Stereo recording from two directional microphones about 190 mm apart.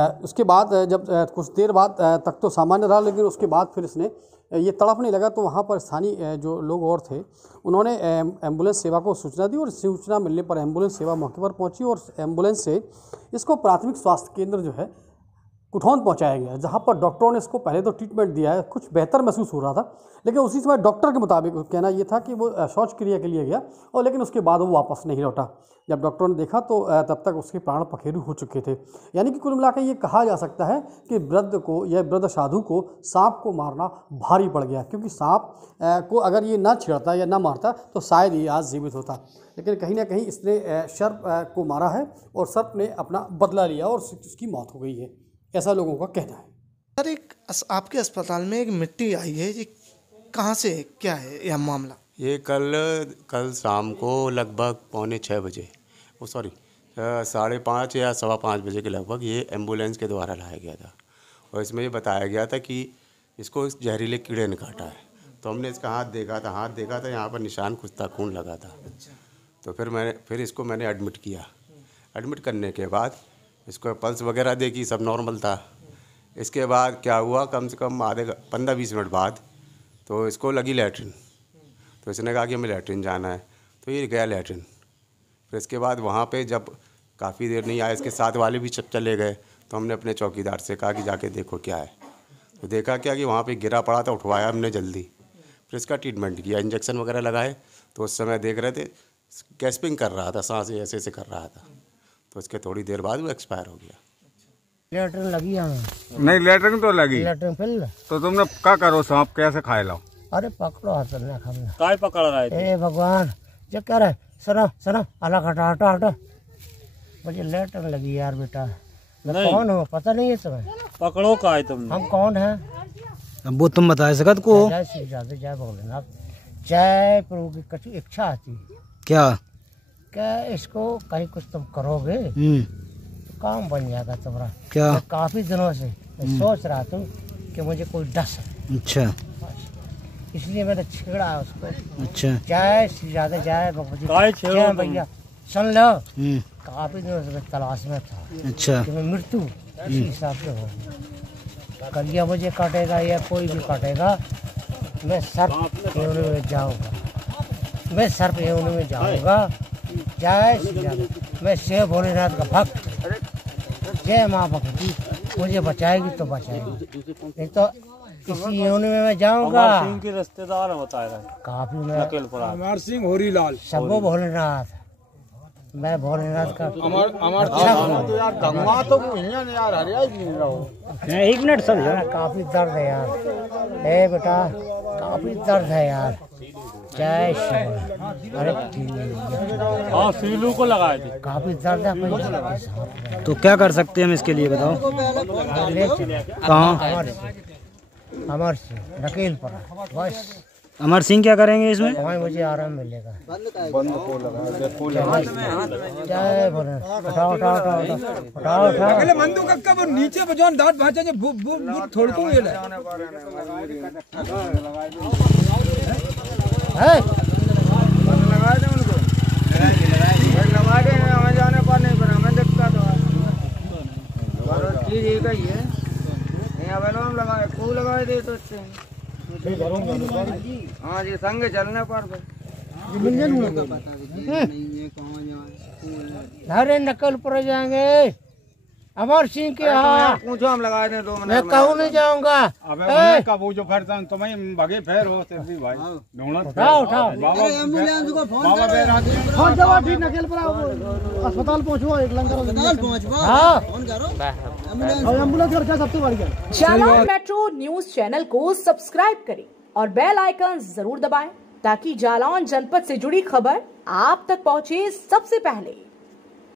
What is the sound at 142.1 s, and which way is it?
Speech, centre (ahead or behind).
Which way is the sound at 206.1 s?
10° left (ahead or behind).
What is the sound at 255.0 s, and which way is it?
Speech, 15° left (ahead or behind).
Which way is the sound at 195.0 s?
35° left (ahead or behind).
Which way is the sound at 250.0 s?
Centre (ahead or behind).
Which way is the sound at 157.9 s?
10° left (ahead or behind).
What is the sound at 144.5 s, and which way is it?
Speech, 10° left (ahead or behind).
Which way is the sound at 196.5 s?
10° left (ahead or behind).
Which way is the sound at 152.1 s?
5° left (ahead or behind).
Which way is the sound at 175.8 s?
15° left (ahead or behind).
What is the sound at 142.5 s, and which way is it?
Speech, 15° left (ahead or behind).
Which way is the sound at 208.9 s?
65° left (ahead or behind).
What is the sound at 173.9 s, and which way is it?
Speech, 15° left (ahead or behind).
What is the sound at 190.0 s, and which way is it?
Speech, 25° right (ahead or behind).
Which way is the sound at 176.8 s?
35° left (ahead or behind).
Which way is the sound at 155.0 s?
15° left (ahead or behind).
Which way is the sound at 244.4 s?
50° left (ahead or behind).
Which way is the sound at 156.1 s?
10° left (ahead or behind).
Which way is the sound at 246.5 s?
5° left (ahead or behind).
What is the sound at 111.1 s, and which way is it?
Speech, 15° left (ahead or behind).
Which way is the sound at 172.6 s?
55° left (ahead or behind).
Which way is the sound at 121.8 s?
10° left (ahead or behind).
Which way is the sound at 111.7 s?
5° right (ahead or behind).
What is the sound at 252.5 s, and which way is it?
A man's voice, 50° left (ahead or behind).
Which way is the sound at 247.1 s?
50° left (ahead or behind).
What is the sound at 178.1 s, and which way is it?
Speech, 20° left (ahead or behind).